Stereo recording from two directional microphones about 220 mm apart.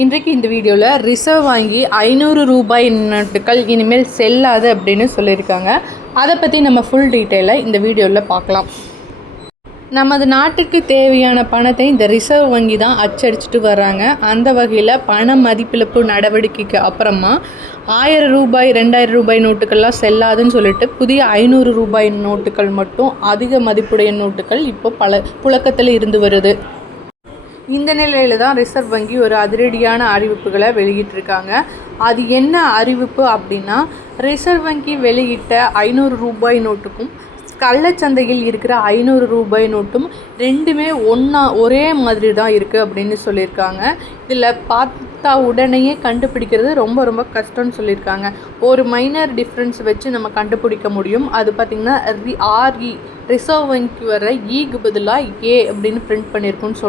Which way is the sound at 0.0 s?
10° left (ahead or behind).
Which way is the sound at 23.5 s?
25° right (ahead or behind).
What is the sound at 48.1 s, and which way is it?
A woman's voice, 10° right (ahead or behind).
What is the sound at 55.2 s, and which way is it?
A woman's voice, 25° left (ahead or behind).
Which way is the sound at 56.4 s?
5° left (ahead or behind).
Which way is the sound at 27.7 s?
10° left (ahead or behind).